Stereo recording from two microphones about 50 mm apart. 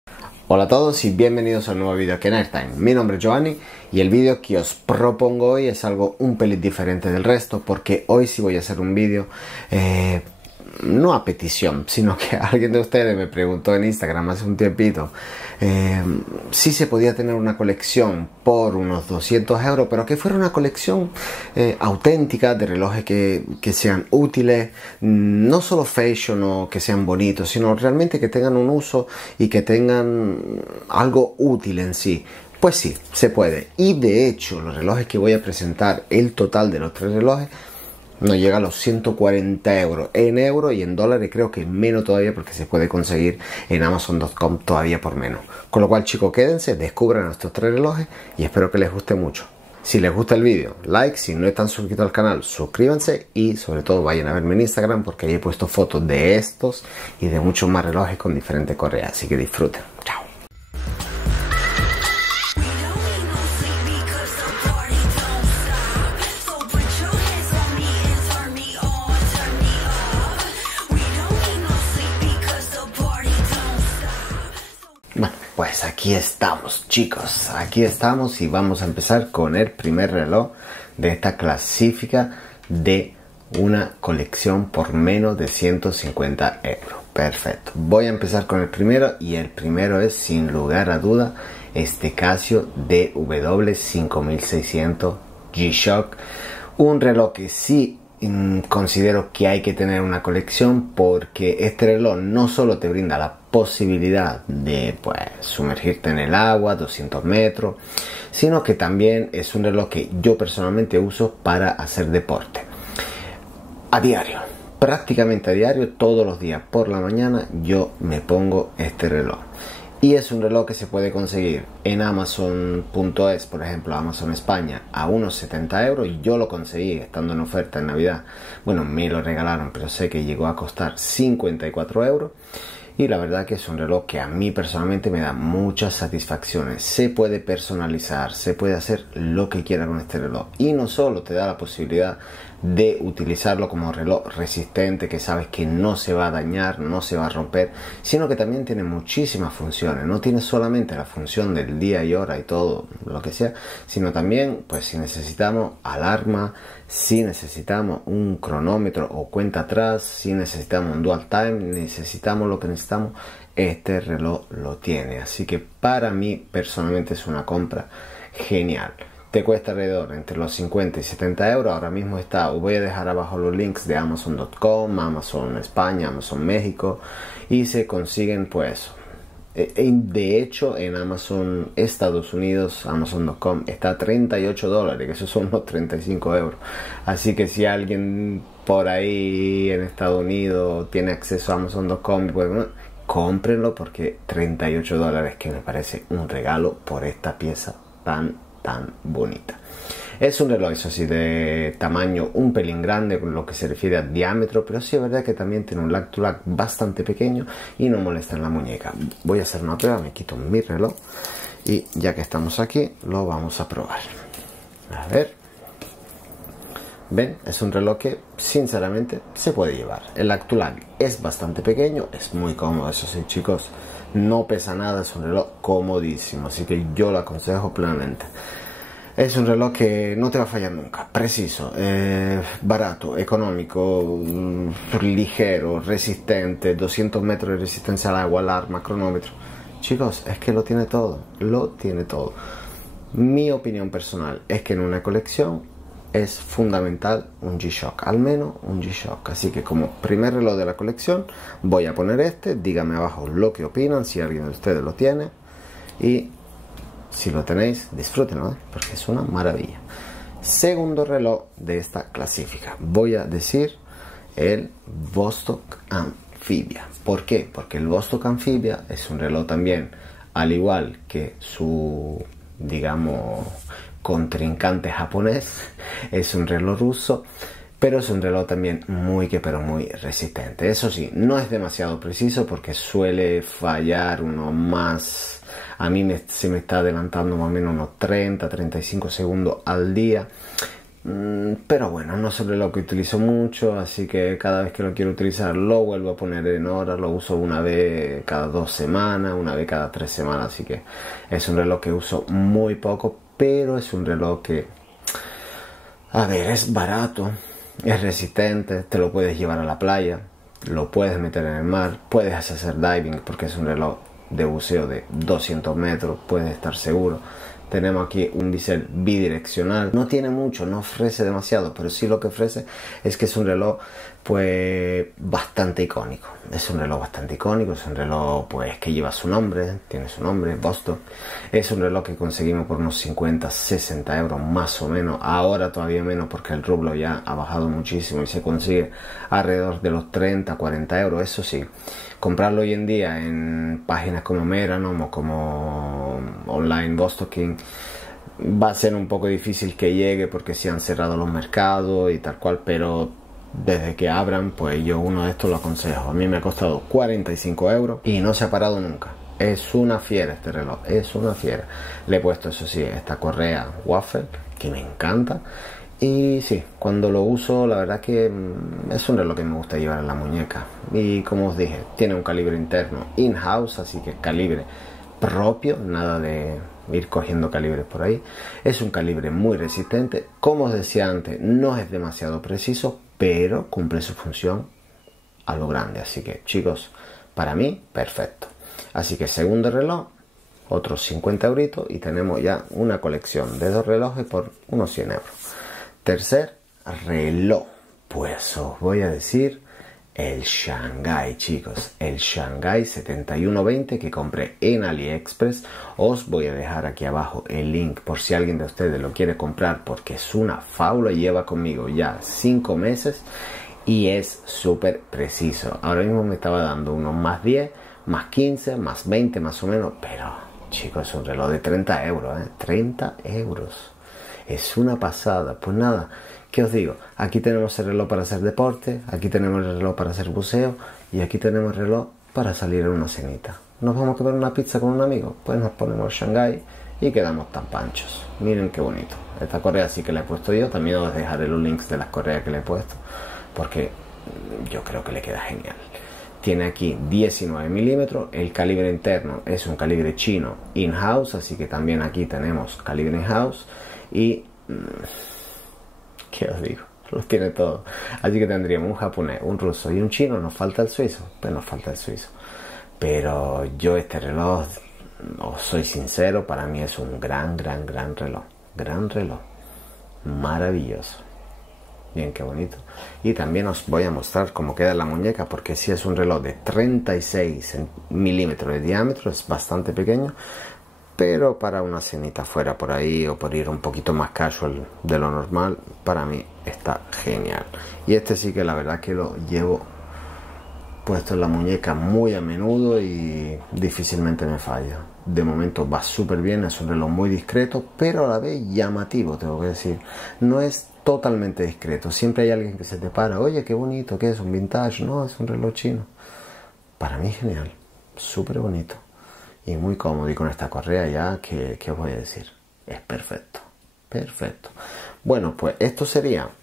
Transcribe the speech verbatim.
Hola a todos y bienvenidos a un nuevo vídeo aquí en Airtime. Mi nombre es Giovanni y el vídeo que os propongo hoy es algo un pelín diferente del resto, porque hoy sí voy a hacer un vídeo eh, no a petición, sino que alguien de ustedes me preguntó en Instagram hace un tiempito eh, si se podía tener una colección por unos doscientos euros, pero que fuera una colección eh, auténtica de relojes que, que sean útiles, no solo fashion o que sean bonitos, sino realmente que tengan un uso y que tengan algo útil en sí. Pues sí, se puede. Y de hecho los relojes que voy a presentar, el total de los tres relojes, no llega a los ciento cuarenta euros en euros, y en dólares creo que menos todavía, porque se puede conseguir en amazon punto com todavía por menos. Con lo cual, chicos, quédense, descubran estos tres relojes y espero que les guste mucho. Si les gusta el vídeo, like. Si no están suscritos al canal, suscríbanse y sobre todo vayan a verme en Instagram, porque ahí he puesto fotos de estos y de muchos más relojes con diferentes correas. Así que disfruten. Chao. Bueno, pues aquí estamos, chicos, aquí estamos y vamos a empezar con el primer reloj de esta clasifica de una colección por menos de ciento cincuenta euros. Perfecto, voy a empezar con el primero, y el primero es sin lugar a duda este Casio D W cinco mil seiscientos G-Shock, un reloj que sí considero que hay que tener una colección, porque este reloj no solo te brinda la posibilidad de pues sumergirte en el agua doscientos metros, sino que también es un reloj que yo personalmente uso para hacer deporte a diario, prácticamente a diario, todos los días por la mañana yo me pongo este reloj. Y es un reloj que se puede conseguir en amazon punto es, por ejemplo, Amazon España, a unos setenta euros. Y yo lo conseguí estando en oferta en Navidad. Bueno, me lo regalaron, pero sé que llegó a costar cincuenta y cuatro euros. Y la verdad que es un reloj que a mí personalmente me da muchas satisfacciones. Se puede personalizar, se puede hacer lo que quiera con este reloj. Y no solo te da la posibilidad de utilizarlo como reloj resistente, que sabes que no se va a dañar, no se va a romper, sino que también tiene muchísimas funciones. No tiene solamente la función del día y hora y todo lo que sea, sino también pues si necesitamos alarma, si necesitamos un cronómetro o cuenta atrás, si necesitamos un dual time, necesitamos lo que necesitamos, este reloj lo tiene. Así que para mí personalmente es una compra genial. Te cuesta alrededor entre los cincuenta y setenta euros. Ahora mismo está, os voy a dejar abajo los links de amazon punto com, Amazon España, Amazon México, y se consiguen pues de hecho en Amazon Estados Unidos, amazon punto com, está a treinta y ocho dólares, que esos son unos treinta y cinco euros. Así que si alguien por ahí en Estados Unidos tiene acceso a amazon punto com, pues, bueno, cómprenlo, porque treinta y ocho dólares, que me parece un regalo por esta pieza tan tan bonita. Es un reloj, eso sí, de tamaño un pelín grande con lo que se refiere a diámetro, pero sí es verdad que también tiene un lag to lag bastante pequeño y no molesta en la muñeca. Voy a hacer una prueba, me quito mi reloj y ya que estamos aquí lo vamos a probar. A ver, ven, es un reloj que sinceramente se puede llevar. El lag to lag es bastante pequeño, es muy cómodo, eso sí, chicos, no pesa nada, es un reloj comodísimo, así que yo lo aconsejo plenamente. Es un reloj que no te va a fallar nunca, preciso, eh, barato, económico, ligero, resistente, doscientos metros de resistencia al agua, alarma, cronómetro. Chicos, es que lo tiene todo, lo tiene todo. Mi opinión personal es que en una colección es fundamental un G-Shock, al menos un G-Shock. Así que como primer reloj de la colección voy a poner este. Díganme abajo lo que opinan, si alguien de ustedes lo tiene, y si lo tenéis, disfrútenlo, ¿eh? Porque es una maravilla. Segundo reloj de esta clasifica, voy a decir el Vostok Amphibia. ¿Por qué? Porque el Vostok Amphibia es un reloj también, al igual que su, digamos, contrincante japonés, es un reloj ruso, pero es un reloj también muy que pero muy resistente. Eso sí, no es demasiado preciso porque suele fallar uno más, a mí me, se me está adelantando más o menos unos treinta a treinta y cinco segundos al día, pero bueno, no es un reloj que utilizo mucho, así que cada vez que lo quiero utilizar lo vuelvo a poner en hora, lo uso una vez cada dos semanas, una vez cada tres semanas, así que es un reloj que uso muy poco, pero es un reloj que, a ver, es barato, es resistente, te lo puedes llevar a la playa, lo puedes meter en el mar, puedes hacer diving porque es un reloj de buceo de doscientos metros, puedes estar seguro. Tenemos aquí un bisel bidireccional, no tiene mucho, no ofrece demasiado, pero sí lo que ofrece es que es un reloj pues bastante icónico. Es un reloj bastante icónico, es un reloj pues que lleva su nombre, tiene su nombre, Vostok. Es un reloj que conseguimos por unos cincuenta, sesenta euros más o menos, ahora todavía menos porque el rublo ya ha bajado muchísimo y se consigue alrededor de los treinta, cuarenta euros. Eso sí, comprarlo hoy en día en páginas como Meranom o como Online Vostoking va a ser un poco difícil que llegue porque se han cerrado los mercados y tal cual, pero desde que abran pues yo uno de estos lo aconsejo. A mí me ha costado cuarenta y cinco euros y no se ha parado nunca. Es una fiera este reloj, es una fiera. Le he puesto, eso sí, esta correa waffle que me encanta. Y sí, cuando lo uso la verdad que es un reloj que me gusta llevar en la muñeca. Y como os dije, tiene un calibre interno in-house, así que calibre propio, nada de ir cogiendo calibres por ahí. Es un calibre muy resistente, como os decía antes, no es demasiado preciso, pero cumple su función a lo grande. Así que chicos, para mí, perfecto. Así que segundo reloj, otros cincuenta euritos y tenemos ya una colección de dos relojes por unos cien euros. Tercer reloj, pues os voy a decir el Shanghai, chicos, el Shanghai setenta y uno veinte que compré en AliExpress. Os voy a dejar aquí abajo el link por si alguien de ustedes lo quiere comprar porque es una fábula, lleva conmigo ya cinco meses y es súper preciso. Ahora mismo me estaba dando unos más diez, más quince, más veinte más o menos, pero chicos, es un reloj de treinta euros, ¿eh? treinta euros. Es una pasada. Pues nada, ¿qué os digo? Aquí tenemos el reloj para hacer deporte, aquí tenemos el reloj para hacer buceo y aquí tenemos el reloj para salir a una cenita. ¿Nos vamos a comer una pizza con un amigo? Pues nos ponemos el Shanghai y quedamos tan panchos. Miren qué bonito. Esta correa sí que la he puesto yo, también os dejaré los links de las correas que le he puesto porque yo creo que le queda genial. Tiene aquí diecinueve milímetros, el calibre interno es un calibre chino in-house, así que también aquí tenemos calibre in-house. Y ¿qué os digo? Los tiene todo. Así que tendríamos un japonés, un ruso y un chino. Nos falta el suizo, pues nos falta el suizo. Pero yo este reloj, os soy sincero, para mí es un gran, gran, gran reloj. Gran reloj. Maravilloso. Bien, qué bonito. Y también os voy a mostrar cómo queda la muñeca, porque si es un reloj de treinta y seis milímetros de diámetro, es bastante pequeño. Pero para una cenita fuera por ahí o por ir un poquito más casual de lo normal, para mí está genial. Y este sí que la verdad que lo llevo puesto en la muñeca muy a menudo y difícilmente me falla. De momento va súper bien, es un reloj muy discreto, pero a la vez llamativo, tengo que decir. No es totalmente discreto, siempre hay alguien que se te para, oye, qué bonito, ¿qué es? ¿Un vintage? No, es un reloj chino. Para mí genial, súper bonito. Y muy cómodo, y con esta correa ya, que, que os voy a decir, es perfecto, perfecto. Bueno, pues esto sería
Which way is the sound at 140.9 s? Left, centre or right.
Left.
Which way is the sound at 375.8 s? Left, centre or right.
Left.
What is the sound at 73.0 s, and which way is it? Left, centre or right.
Music, centre.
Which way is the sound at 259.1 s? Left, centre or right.
Left.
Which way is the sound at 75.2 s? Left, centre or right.
Left.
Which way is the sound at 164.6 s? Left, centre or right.
Left.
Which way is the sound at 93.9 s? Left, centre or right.
Left.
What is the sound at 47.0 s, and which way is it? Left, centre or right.
Speech, centre.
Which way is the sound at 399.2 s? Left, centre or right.
Left.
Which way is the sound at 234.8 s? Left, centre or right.
Left.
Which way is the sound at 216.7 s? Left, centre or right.
Left.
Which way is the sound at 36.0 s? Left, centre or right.
Left.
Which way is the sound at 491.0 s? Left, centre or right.
Left.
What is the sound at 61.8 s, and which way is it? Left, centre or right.
Music, centre.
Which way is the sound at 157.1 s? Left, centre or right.
Left.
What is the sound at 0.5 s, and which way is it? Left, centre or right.
Speech, centre.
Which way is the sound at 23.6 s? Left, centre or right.
Centre.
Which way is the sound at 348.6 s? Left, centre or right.
Left.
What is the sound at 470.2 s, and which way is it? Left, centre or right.
Speech, left.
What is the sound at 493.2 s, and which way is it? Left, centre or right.
Speech, left.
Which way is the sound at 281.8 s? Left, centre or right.
Left.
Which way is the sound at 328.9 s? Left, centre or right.
Left.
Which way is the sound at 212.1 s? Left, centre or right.
Left.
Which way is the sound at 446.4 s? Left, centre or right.
Left.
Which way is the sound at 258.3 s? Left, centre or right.
Left.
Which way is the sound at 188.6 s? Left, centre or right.
Left.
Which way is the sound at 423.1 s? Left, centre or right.
Left.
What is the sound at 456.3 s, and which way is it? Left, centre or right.
Speech, left.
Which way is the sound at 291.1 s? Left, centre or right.
Left.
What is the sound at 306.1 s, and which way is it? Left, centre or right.
Speech, left.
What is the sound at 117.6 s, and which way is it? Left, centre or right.
Speech, left.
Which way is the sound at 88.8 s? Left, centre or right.
Left.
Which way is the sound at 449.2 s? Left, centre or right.
Left.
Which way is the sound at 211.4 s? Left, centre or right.
Left.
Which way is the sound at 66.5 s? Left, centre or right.
Centre.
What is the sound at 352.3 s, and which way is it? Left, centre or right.
Speech, left.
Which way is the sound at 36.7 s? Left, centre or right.
Centre.